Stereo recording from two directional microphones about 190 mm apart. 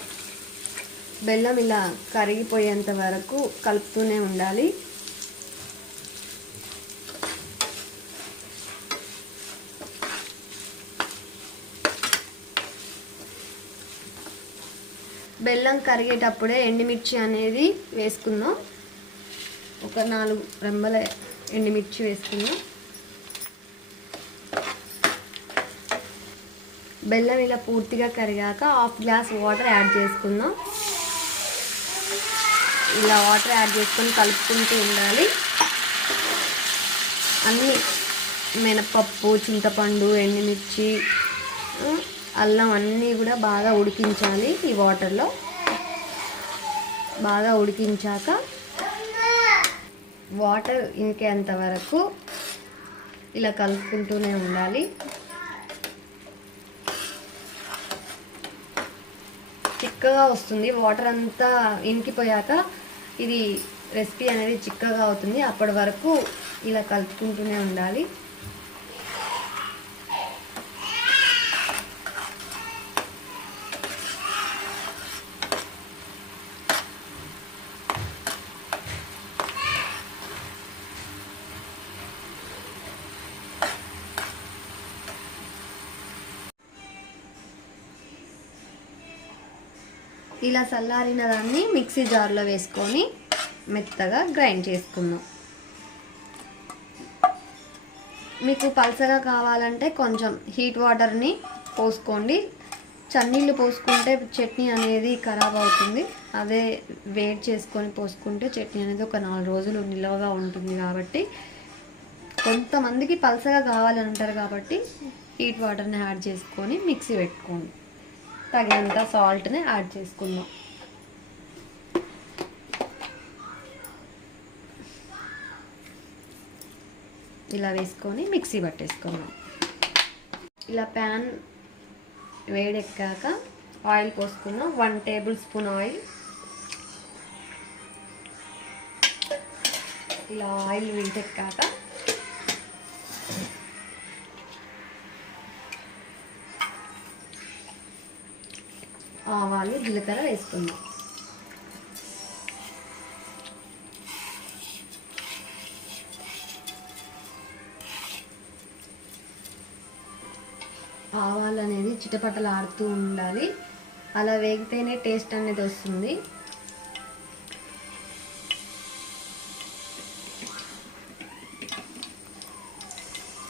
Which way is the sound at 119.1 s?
50° left (ahead or behind).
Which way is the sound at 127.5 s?
50° left (ahead or behind).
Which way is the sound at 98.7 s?
50° left (ahead or behind).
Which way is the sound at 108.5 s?
50° left (ahead or behind).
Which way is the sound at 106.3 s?
50° left (ahead or behind).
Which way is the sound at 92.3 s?
45° left (ahead or behind).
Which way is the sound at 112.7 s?
50° left (ahead or behind).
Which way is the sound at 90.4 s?
50° left (ahead or behind).